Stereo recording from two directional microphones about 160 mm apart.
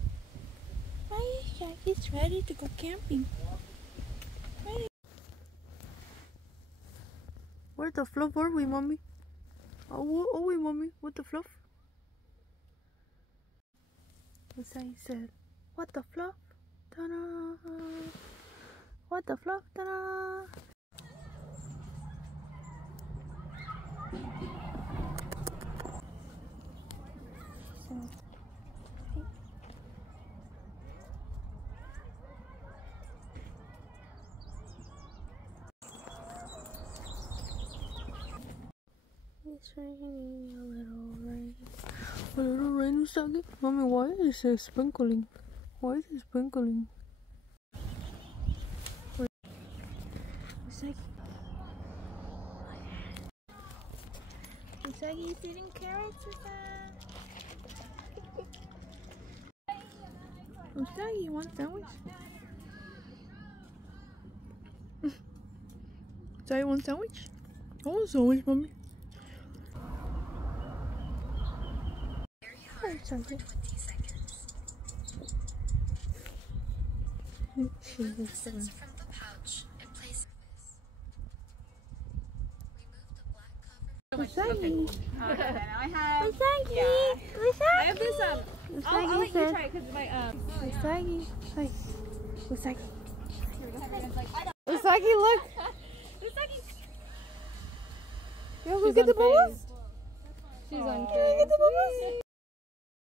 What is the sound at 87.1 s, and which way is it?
Speech, 5° left (ahead or behind).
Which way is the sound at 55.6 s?
65° right (ahead or behind).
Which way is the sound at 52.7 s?
10° left (ahead or behind).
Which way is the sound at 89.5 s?
55° right (ahead or behind).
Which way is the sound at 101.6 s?
40° right (ahead or behind).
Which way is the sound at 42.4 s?
35° left (ahead or behind).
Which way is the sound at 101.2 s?
20° right (ahead or behind).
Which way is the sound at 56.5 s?
80° right.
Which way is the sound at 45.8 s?
20° left (ahead or behind).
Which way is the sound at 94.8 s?
20° right (ahead or behind).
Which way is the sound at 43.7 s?
25° left (ahead or behind).